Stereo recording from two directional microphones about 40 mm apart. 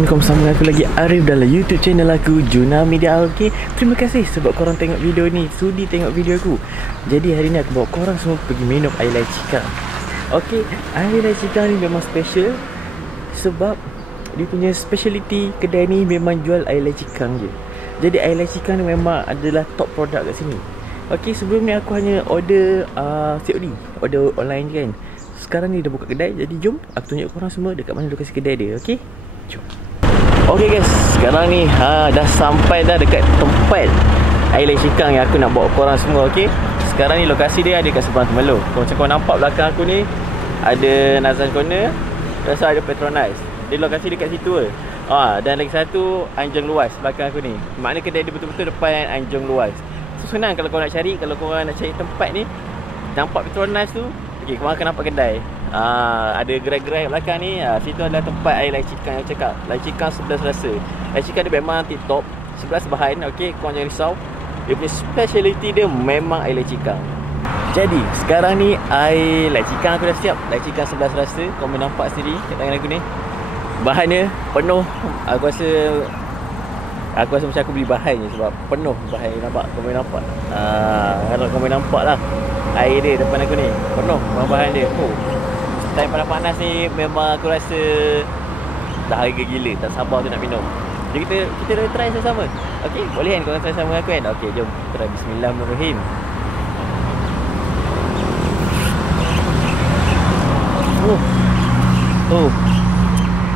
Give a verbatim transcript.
Assalamualaikum, aku lagi Arif dalam YouTube channel aku Juna Media. Okay, terima kasih sebab korang tengok video ni, sudi tengok video aku. Jadi hari ni aku bawa korang semua pergi minum air lai Cikang. Okay, air lai Cikang ni memang special sebab dia punya speciality kedai ni memang jual air lai Cikang je. Jadi air lai Cikang ni memang adalah top produk kat sini. Okay, sebelum ni aku hanya order uh, C O D, order online je kan. Sekarang ni dah buka kedai, jadi jom aku tunjuk korang semua dekat mana lokasi kedai dia. Okay, jom. Okay guys, sekarang ni ha, dah sampai dah dekat tempat air lai Cikang yang aku nak bawa korang semua. Okay, sekarang ni lokasi dia ada kat seberang Temerloh. Kalau macam korang nampak belakang aku ni, ada Nazan Corner, rasa ada Petronas. Dia lokasi dekat situ ke. ha, Dan lagi satu Anjung Luas belakang aku ni. Maknanya kedai dia betul-betul depan Anjung Luas. So senang kalau korang nak cari. Kalau korang nak cari tempat ni, nampak Petronas tu, okay, korang akan nampak kedai. Ah, ada gerai-gerai belakang ni. Ah, situ adalah tempat air lai Cikang yang cakap. Lai Cikang sebelas rasa. Lai Cikang dia memang tip-top, sebelas bahan. Okey, korang jangan risau. Dia punya speciality dia memang air lai Cikang. Jadi, sekarang ni air lai Cikang aku dah siap. Lai Cikang sebelas rasa. Korang boleh nampak sendiri kat tangan aku ni. Bahannya penuh. Aku rasa Aku rasa macam aku beli bahan je sebab penuh bahan. Nampak? Korang boleh nampak. Ah, kalau korang boleh nampak lah air dia depan aku ni. Penuh bahan dia. Oh, time panas-panas ni memang aku rasa dah harga gila, tak sabar tu nak minum. Jadi kita kita dah try sama-sama. Okey, boleh kan korang try sama aku kan? Okey, jom try. Bismillahirrahmanirrahim. Oh. Oh.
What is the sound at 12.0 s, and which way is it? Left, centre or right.
Speech, right.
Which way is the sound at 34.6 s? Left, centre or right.
Right.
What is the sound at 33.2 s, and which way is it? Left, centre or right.
Speech, right.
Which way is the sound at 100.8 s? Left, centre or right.
Right.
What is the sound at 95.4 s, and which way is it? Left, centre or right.
Speech, right.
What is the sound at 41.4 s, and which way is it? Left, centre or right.
Speech, right.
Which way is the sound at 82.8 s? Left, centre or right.
Right.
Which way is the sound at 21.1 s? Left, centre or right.
Right.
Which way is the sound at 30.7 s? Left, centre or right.
Right.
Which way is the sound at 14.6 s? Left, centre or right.
Right.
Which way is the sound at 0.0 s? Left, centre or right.
Right.